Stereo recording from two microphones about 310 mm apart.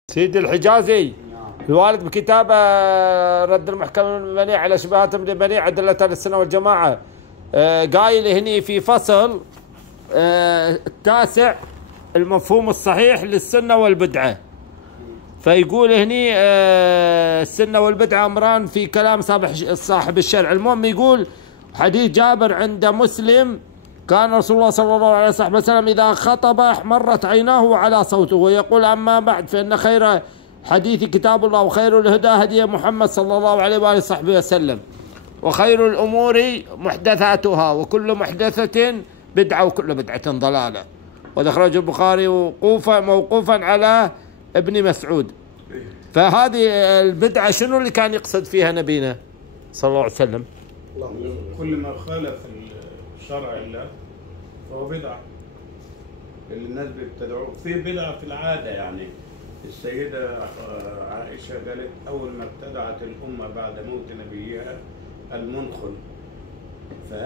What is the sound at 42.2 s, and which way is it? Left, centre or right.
Speech, centre.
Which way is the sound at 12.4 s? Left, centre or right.
Centre.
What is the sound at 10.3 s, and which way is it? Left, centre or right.
Speech, centre.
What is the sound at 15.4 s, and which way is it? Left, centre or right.
Speech, centre.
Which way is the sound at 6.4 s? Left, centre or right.
Centre.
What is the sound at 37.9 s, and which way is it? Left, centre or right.
A man's voice, centre.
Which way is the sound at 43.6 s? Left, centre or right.
Centre.